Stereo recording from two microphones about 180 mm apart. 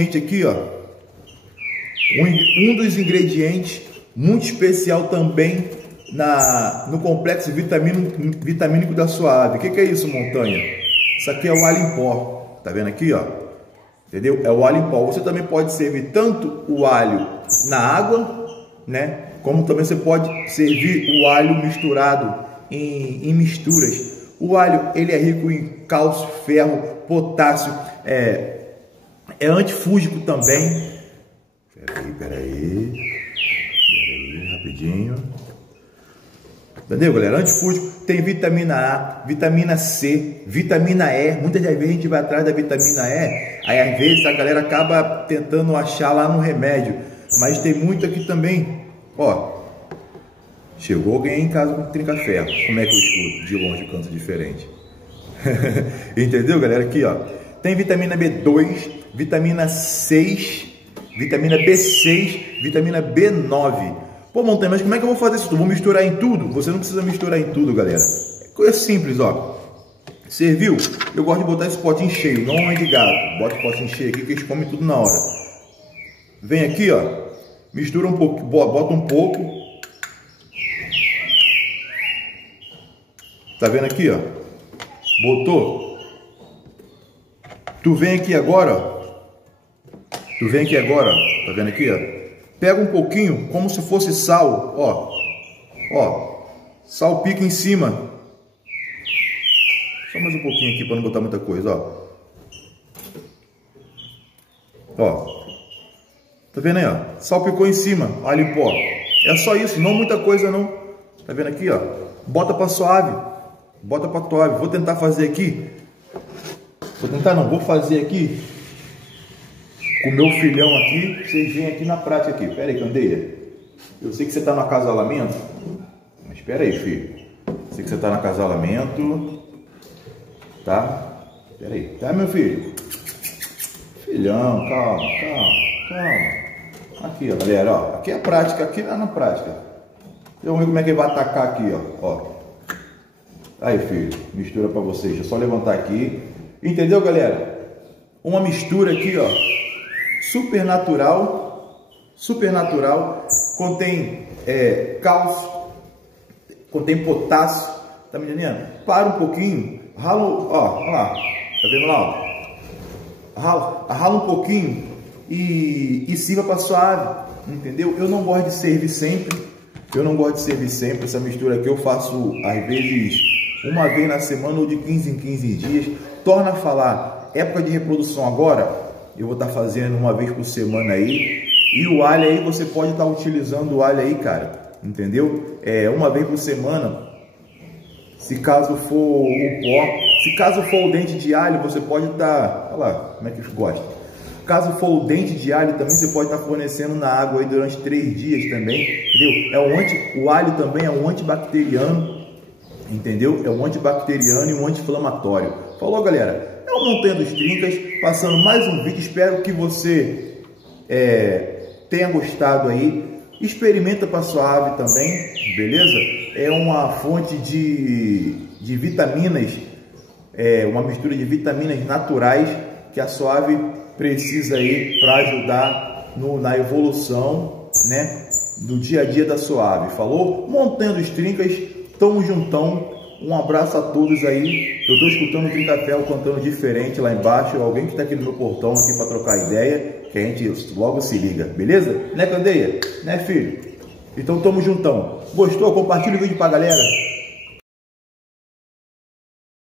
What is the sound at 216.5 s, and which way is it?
Speech, 15° right (ahead or behind).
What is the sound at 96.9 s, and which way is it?
A man's voice, 5° right (ahead or behind).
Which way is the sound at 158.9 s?
15° right (ahead or behind).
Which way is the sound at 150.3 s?
10° right (ahead or behind).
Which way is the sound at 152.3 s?
25° right (ahead or behind).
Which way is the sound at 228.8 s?
15° right (ahead or behind).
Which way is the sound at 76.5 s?
5° right (ahead or behind).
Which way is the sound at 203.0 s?
15° right (ahead or behind).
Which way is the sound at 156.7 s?
15° right (ahead or behind).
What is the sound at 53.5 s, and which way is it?
A man's voice, 10° right (ahead or behind).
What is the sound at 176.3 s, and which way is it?
A man's voice, 15° right (ahead or behind).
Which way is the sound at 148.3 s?
15° right (ahead or behind).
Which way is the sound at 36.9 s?
5° right (ahead or behind).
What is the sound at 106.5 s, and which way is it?
A man's voice, 5° right (ahead or behind).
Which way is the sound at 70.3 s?
5° right (ahead or behind).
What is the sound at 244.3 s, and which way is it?
A man's voice, 15° right (ahead or behind).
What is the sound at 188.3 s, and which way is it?
A man's voice, 15° right (ahead or behind).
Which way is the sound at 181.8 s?
15° right (ahead or behind).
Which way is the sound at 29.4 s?
5° right (ahead or behind).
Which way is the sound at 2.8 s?
5° right (ahead or behind).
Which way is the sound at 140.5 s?
5° right (ahead or behind).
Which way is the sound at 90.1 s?
5° right (ahead or behind).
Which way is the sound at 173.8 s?
15° right (ahead or behind).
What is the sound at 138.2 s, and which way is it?
Speech, 15° right (ahead or behind).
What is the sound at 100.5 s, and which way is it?
A man's voice, centre (ahead or behind).